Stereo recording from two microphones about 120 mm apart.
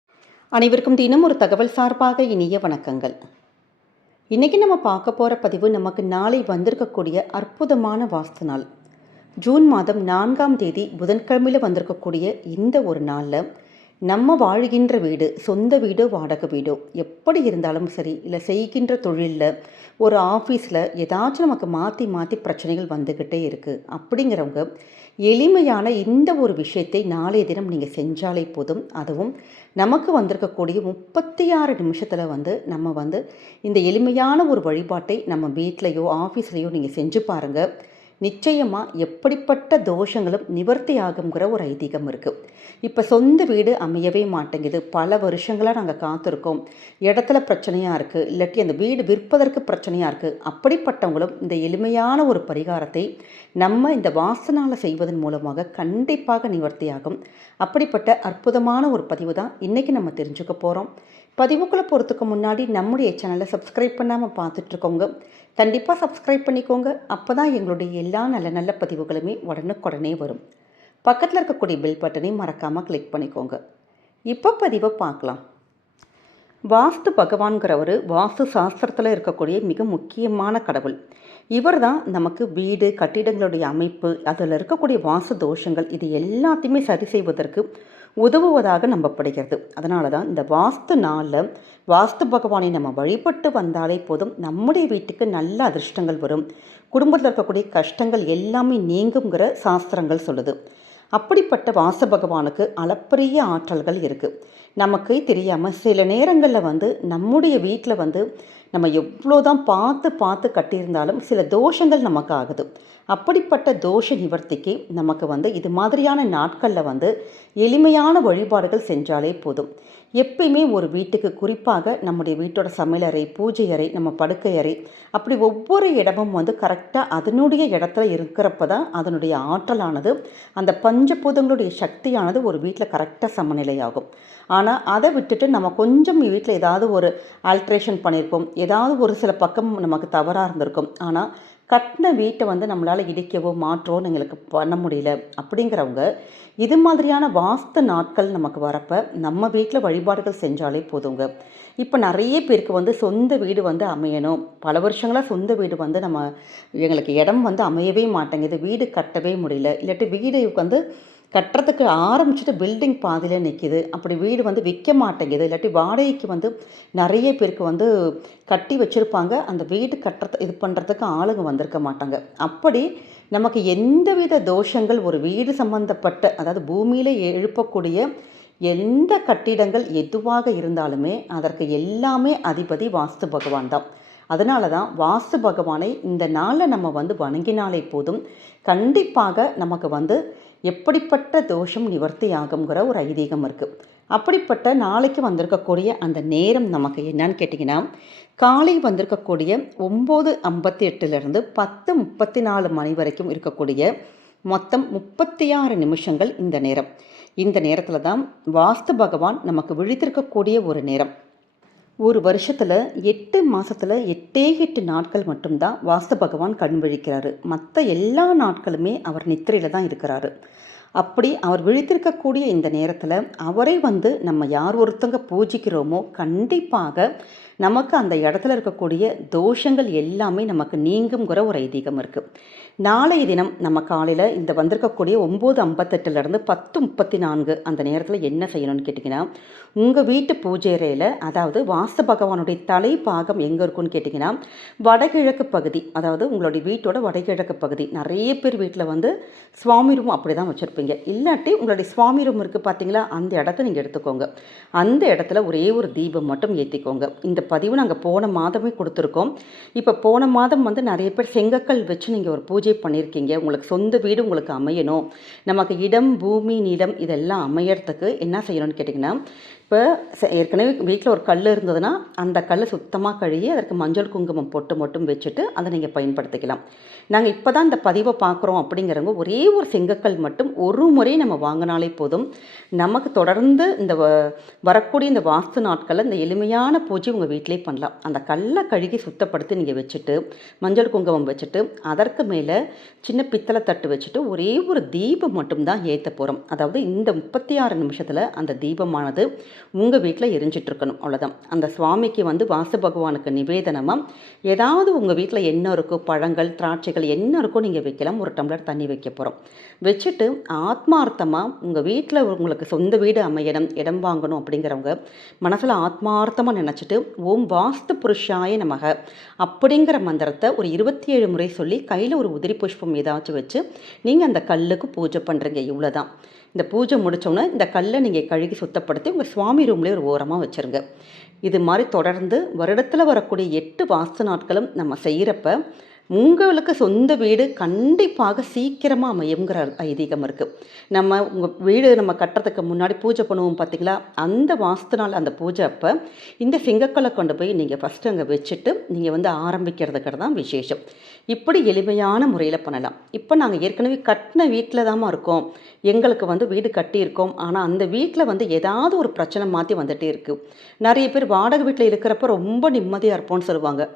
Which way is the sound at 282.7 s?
15° left (ahead or behind).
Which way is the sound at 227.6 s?
20° left (ahead or behind).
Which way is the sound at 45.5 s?
20° left (ahead or behind).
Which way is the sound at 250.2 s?
20° left (ahead or behind).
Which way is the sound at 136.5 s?
25° left (ahead or behind).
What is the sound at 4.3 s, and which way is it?
A woman's voice, 35° left (ahead or behind).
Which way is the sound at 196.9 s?
65° left (ahead or behind).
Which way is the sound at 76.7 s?
15° left (ahead or behind).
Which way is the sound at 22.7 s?
25° left (ahead or behind).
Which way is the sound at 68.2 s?
20° left (ahead or behind).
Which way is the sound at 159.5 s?
20° left (ahead or behind).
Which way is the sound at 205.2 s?
45° left (ahead or behind).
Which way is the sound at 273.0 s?
10° left (ahead or behind).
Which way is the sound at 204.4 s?
20° left (ahead or behind).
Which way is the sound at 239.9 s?
25° left (ahead or behind).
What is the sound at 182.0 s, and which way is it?
A woman's voice, 30° left (ahead or behind).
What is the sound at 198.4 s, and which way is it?
A woman's voice, 35° left (ahead or behind).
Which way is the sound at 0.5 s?
35° left (ahead or behind).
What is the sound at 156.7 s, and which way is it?
A woman's voice, 40° left (ahead or behind).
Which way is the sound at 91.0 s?
25° left (ahead or behind).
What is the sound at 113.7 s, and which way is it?
Speech, 30° left (ahead or behind).